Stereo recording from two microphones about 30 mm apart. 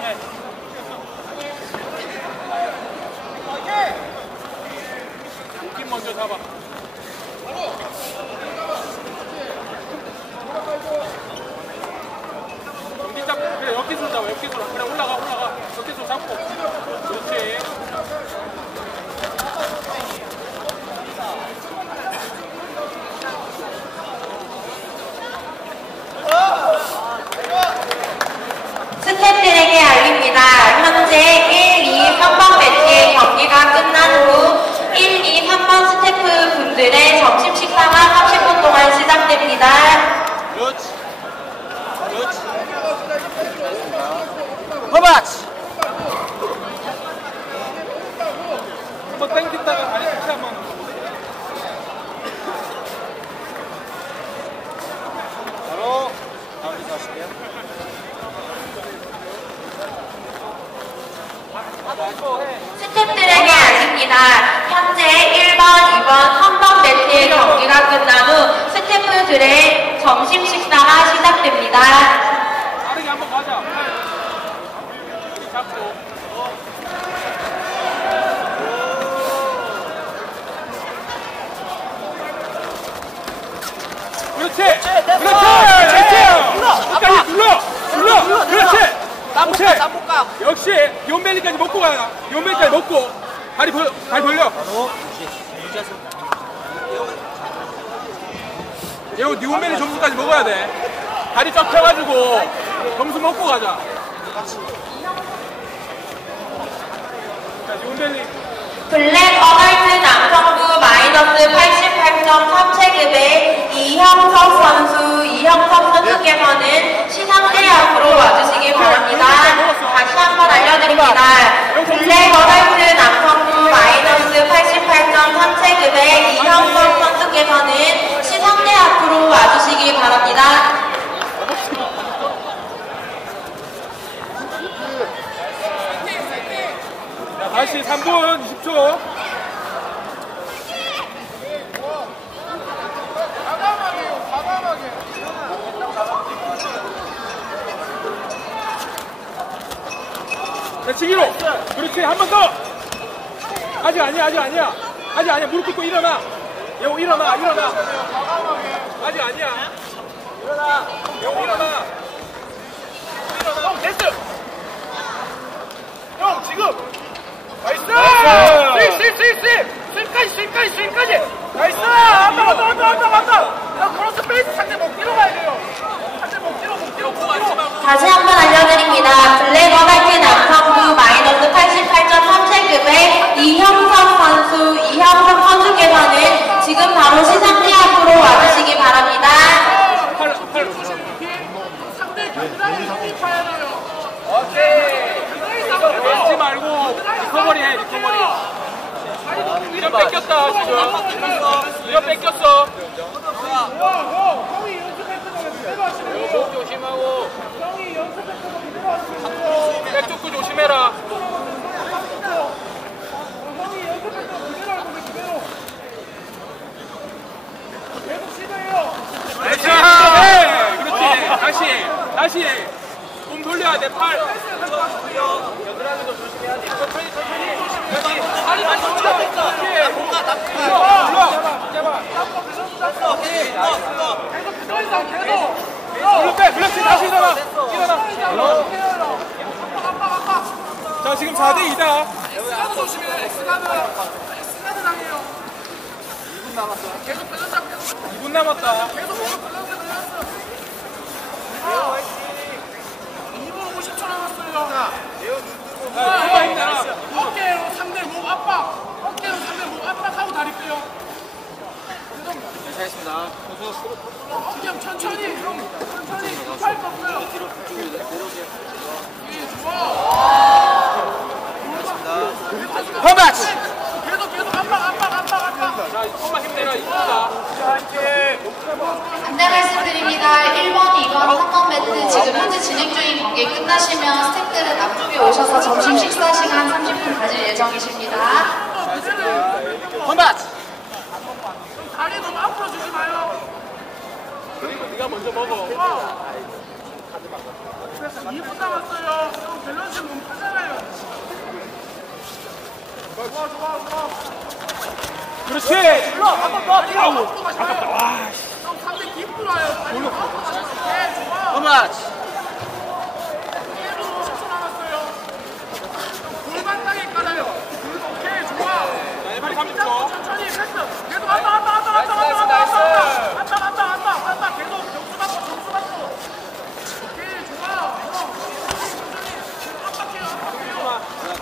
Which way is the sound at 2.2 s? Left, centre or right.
Centre.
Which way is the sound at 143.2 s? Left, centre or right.
Centre.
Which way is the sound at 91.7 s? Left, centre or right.
Left.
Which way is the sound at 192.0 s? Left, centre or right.
Centre.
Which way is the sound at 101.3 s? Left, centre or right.
Left.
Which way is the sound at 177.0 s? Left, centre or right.
Centre.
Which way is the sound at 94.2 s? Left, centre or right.
Left.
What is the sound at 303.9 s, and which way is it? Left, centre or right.
A woman's voice, centre.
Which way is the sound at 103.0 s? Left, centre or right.
Left.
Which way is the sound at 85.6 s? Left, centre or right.
Left.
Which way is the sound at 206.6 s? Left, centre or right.
Right.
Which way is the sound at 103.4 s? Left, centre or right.
Left.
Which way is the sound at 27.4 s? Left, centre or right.
Right.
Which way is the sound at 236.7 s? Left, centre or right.
Centre.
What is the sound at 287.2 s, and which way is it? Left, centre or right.
A woman's voice, centre.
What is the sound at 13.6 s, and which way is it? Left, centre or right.
Chatter, left.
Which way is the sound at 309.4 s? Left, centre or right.
Centre.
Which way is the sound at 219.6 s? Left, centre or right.
Right.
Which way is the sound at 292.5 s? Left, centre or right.
Centre.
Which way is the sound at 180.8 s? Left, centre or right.
Centre.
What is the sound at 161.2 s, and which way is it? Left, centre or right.
Speech, left.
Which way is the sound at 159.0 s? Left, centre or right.
Left.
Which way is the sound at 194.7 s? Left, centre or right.
Left.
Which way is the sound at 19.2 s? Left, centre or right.
Centre.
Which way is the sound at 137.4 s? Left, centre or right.
Left.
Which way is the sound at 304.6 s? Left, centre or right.
Centre.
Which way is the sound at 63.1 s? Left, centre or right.
Centre.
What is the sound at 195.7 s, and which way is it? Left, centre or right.
Speech, left.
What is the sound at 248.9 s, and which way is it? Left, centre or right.
Speech, centre.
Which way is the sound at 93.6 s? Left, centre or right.
Left.